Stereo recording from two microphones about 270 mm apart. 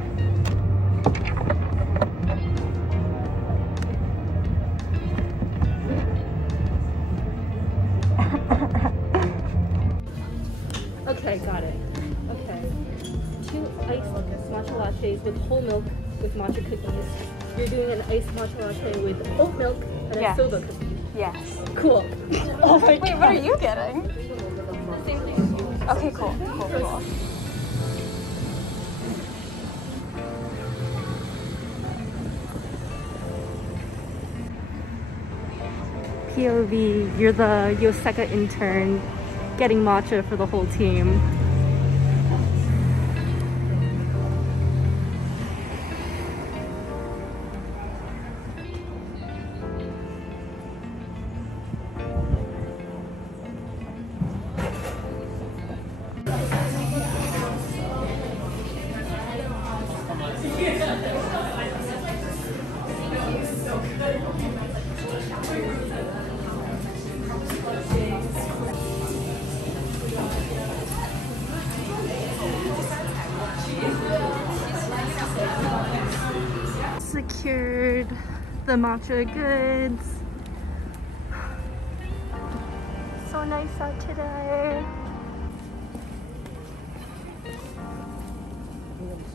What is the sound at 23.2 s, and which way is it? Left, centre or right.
Speech, centre.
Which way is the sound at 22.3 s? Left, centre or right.
Left.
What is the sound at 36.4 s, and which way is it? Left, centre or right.
Speech, centre.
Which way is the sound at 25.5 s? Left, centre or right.
Centre.